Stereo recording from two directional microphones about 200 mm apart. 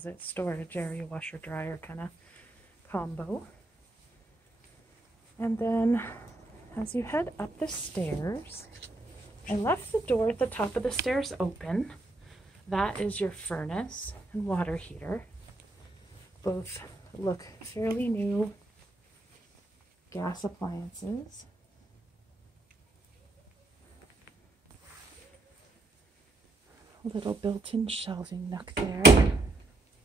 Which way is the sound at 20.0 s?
15° left (ahead or behind).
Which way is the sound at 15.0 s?
10° left (ahead or behind).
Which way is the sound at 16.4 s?
15° left (ahead or behind).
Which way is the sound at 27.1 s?
25° right (ahead or behind).